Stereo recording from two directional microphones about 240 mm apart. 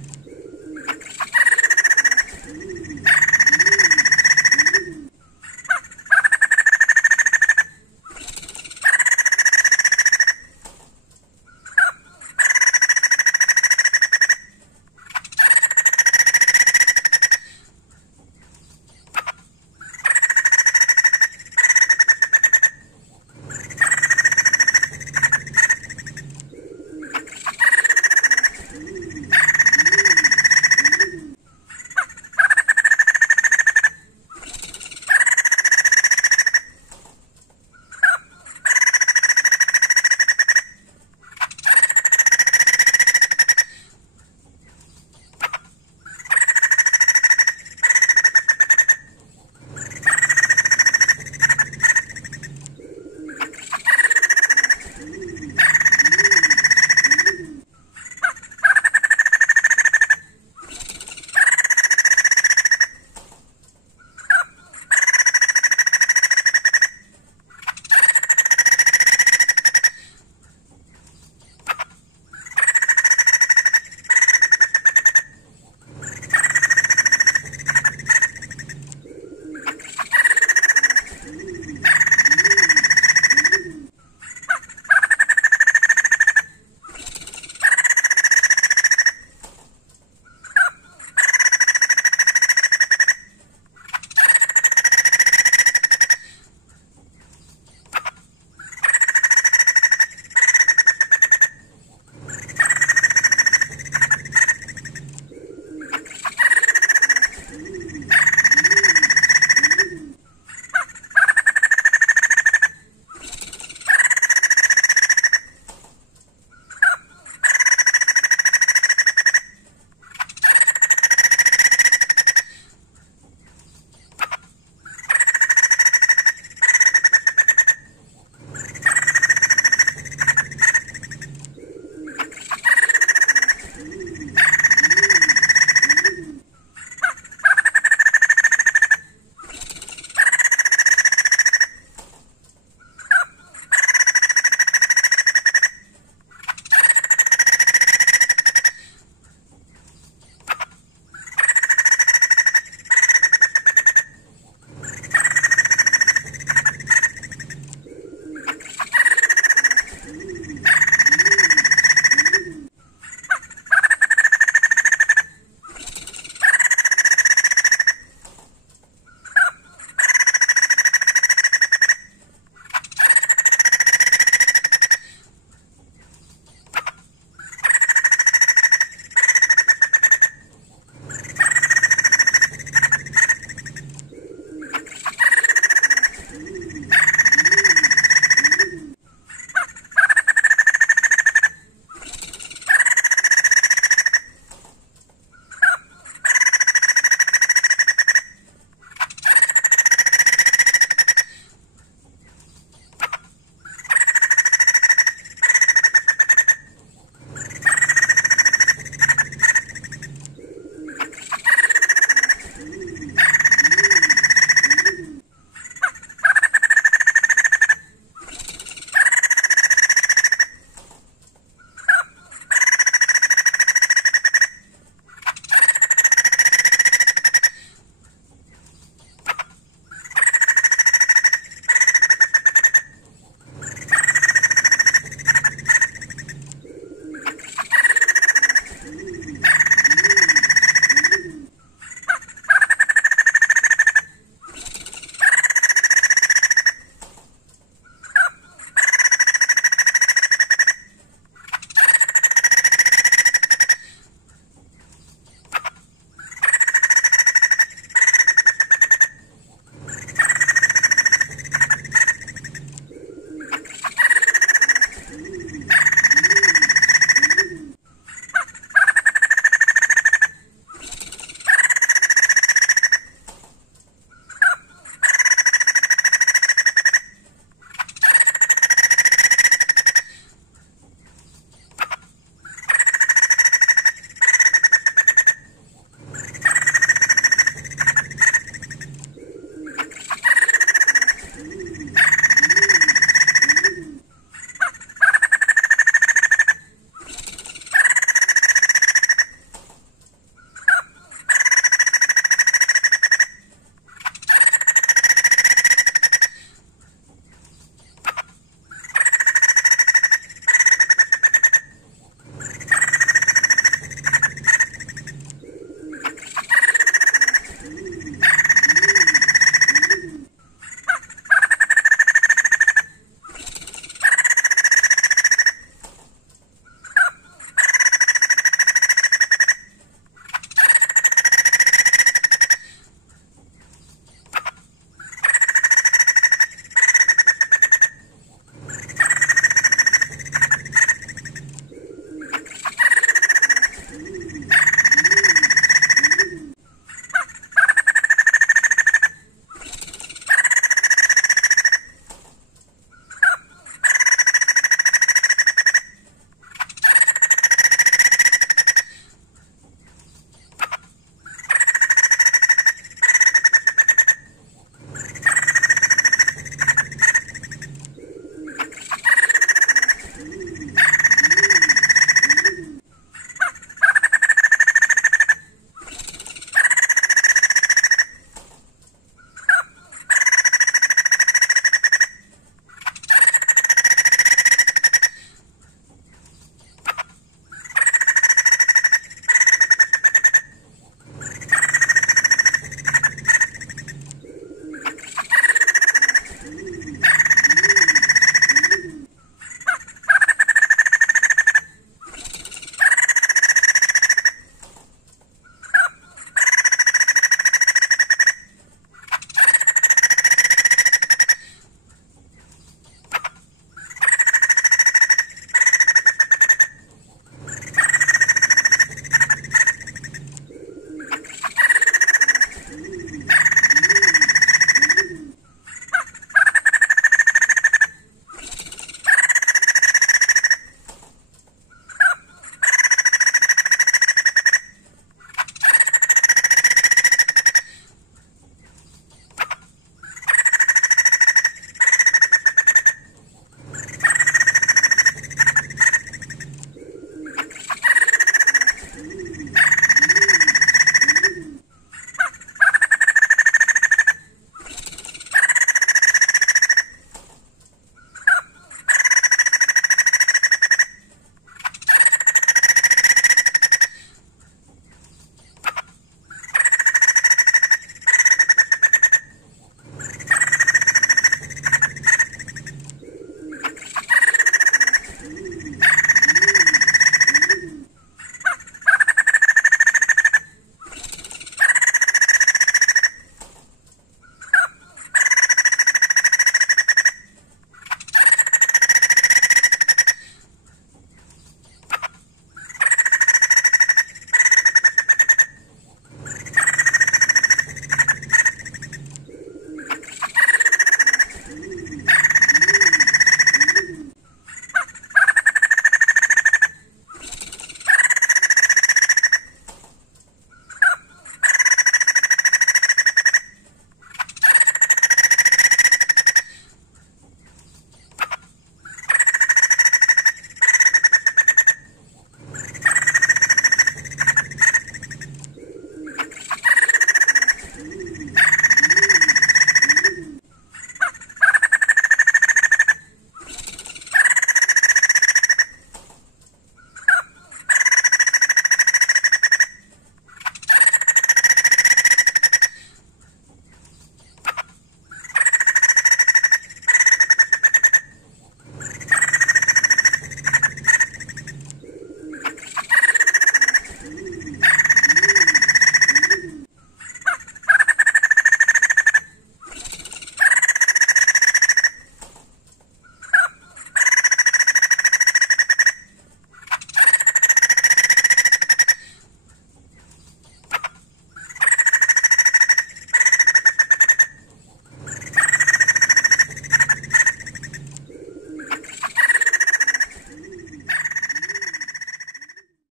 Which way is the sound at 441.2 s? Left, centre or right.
Left.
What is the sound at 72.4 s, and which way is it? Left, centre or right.
Frog, centre.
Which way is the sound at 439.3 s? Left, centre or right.
Left.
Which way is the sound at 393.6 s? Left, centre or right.
Left.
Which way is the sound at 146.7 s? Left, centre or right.
Left.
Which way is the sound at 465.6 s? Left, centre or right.
Left.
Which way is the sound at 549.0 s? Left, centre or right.
Centre.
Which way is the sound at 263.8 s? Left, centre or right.
Left.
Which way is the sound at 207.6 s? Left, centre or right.
Centre.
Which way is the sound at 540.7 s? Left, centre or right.
Left.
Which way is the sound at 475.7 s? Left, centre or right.
Centre.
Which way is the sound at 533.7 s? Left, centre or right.
Centre.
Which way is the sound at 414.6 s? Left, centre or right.
Left.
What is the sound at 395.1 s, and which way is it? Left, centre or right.
Bird, left.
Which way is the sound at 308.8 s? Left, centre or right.
Centre.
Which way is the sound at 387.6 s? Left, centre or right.
Centre.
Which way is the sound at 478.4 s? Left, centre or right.
Centre.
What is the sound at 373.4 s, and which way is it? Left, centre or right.
Bird, centre.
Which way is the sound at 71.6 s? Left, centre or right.
Left.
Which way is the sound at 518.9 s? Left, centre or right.
Left.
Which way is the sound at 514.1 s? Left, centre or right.
Left.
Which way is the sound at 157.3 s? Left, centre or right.
Left.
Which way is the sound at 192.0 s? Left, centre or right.
Centre.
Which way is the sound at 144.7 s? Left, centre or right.
Centre.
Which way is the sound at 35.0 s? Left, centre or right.
Centre.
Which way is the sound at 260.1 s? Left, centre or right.
Centre.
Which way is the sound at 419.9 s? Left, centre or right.
Left.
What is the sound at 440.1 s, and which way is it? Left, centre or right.
Frog, left.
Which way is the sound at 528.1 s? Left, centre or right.
Centre.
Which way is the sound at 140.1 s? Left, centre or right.
Centre.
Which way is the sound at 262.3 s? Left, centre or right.
Left.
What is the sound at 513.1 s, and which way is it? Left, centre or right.
Bird, centre.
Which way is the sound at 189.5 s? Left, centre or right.
Centre.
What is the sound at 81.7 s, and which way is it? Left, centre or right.
Frog, centre.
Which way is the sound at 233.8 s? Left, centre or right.
Centre.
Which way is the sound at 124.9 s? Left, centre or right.
Centre.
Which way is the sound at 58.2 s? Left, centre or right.
Centre.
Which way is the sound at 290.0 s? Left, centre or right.
Left.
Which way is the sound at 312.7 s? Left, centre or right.
Centre.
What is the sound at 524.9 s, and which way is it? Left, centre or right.
Bird, left.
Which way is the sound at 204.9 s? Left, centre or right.
Centre.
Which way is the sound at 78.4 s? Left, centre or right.
Left.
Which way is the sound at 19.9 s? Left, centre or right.
Left.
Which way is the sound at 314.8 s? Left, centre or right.
Left.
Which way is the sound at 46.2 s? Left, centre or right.
Left.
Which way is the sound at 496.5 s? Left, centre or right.
Centre.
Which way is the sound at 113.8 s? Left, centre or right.
Centre.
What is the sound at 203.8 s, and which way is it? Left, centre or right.
Frog, left.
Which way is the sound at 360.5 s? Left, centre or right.
Left.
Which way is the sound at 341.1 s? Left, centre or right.
Left.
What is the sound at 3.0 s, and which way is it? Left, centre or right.
Frog, centre.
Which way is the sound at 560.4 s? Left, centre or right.
Centre.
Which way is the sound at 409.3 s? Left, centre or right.
Left.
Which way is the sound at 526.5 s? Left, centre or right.
Left.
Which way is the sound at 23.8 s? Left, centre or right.
Centre.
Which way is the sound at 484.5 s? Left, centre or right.
Centre.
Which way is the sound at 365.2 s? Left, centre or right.
Centre.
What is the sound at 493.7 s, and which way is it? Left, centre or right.
Bird, centre.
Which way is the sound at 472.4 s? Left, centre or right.
Left.